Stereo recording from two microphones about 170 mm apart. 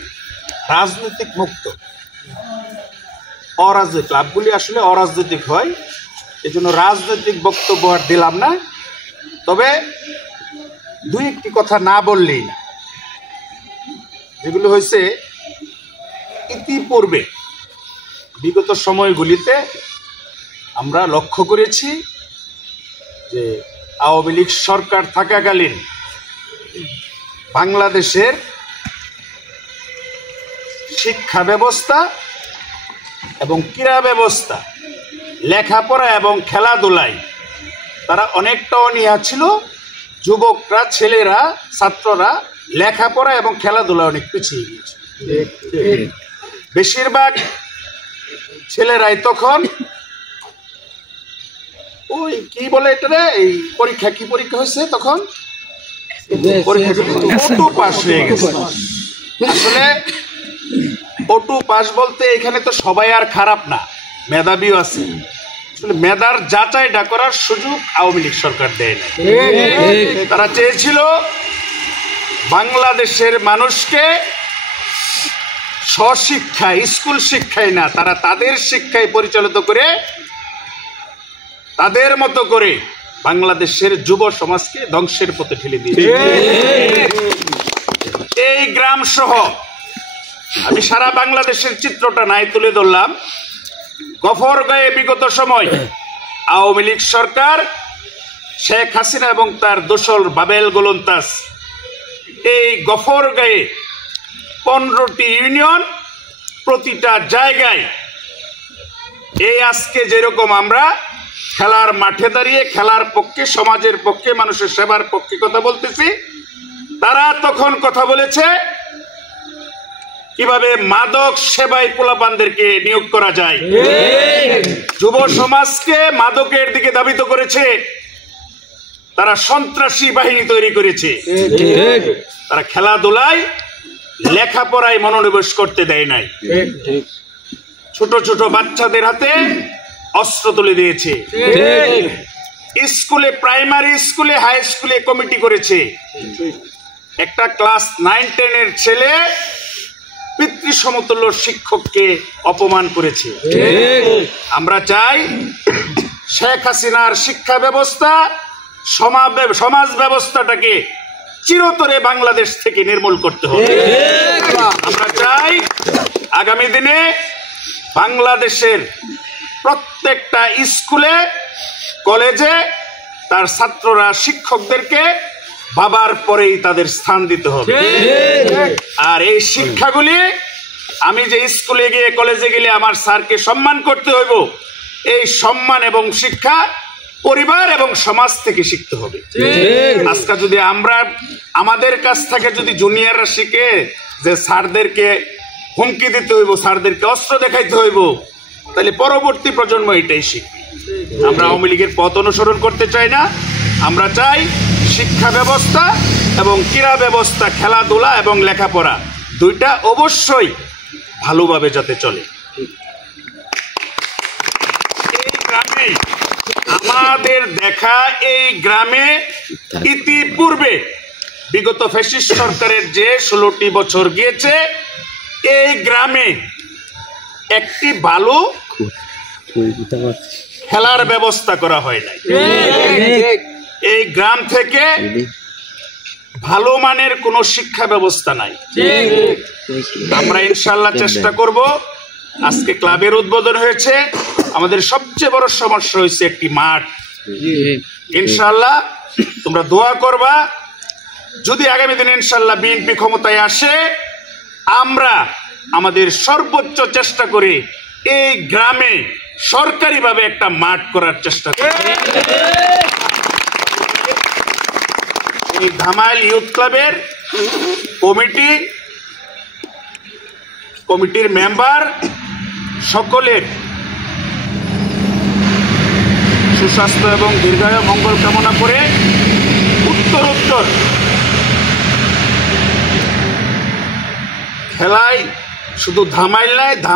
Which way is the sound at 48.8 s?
25° left (ahead or behind).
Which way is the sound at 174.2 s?
25° left (ahead or behind).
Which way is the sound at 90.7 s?
30° left (ahead or behind).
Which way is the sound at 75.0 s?
65° left (ahead or behind).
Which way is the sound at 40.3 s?
5° left (ahead or behind).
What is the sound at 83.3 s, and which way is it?
A man's voice, 30° left (ahead or behind).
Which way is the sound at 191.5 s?
10° left (ahead or behind).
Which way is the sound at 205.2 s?
10° left (ahead or behind).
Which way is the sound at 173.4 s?
25° left (ahead or behind).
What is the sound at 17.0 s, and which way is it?
A man's voice, 25° left (ahead or behind).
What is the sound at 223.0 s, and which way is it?
A man's voice, 5° left (ahead or behind).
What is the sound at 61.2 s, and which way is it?
A man's voice, 5° left (ahead or behind).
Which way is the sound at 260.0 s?
25° left (ahead or behind).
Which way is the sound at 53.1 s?
5° left (ahead or behind).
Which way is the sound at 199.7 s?
30° left (ahead or behind).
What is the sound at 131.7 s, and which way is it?
Speech, 85° left.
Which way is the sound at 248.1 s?
25° left (ahead or behind).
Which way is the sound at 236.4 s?
5° left (ahead or behind).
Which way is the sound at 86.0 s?
10° left (ahead or behind).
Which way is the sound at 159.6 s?
25° left (ahead or behind).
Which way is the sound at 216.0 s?
65° left (ahead or behind).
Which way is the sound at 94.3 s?
25° left (ahead or behind).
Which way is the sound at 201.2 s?
10° left (ahead or behind).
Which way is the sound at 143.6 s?
25° left (ahead or behind).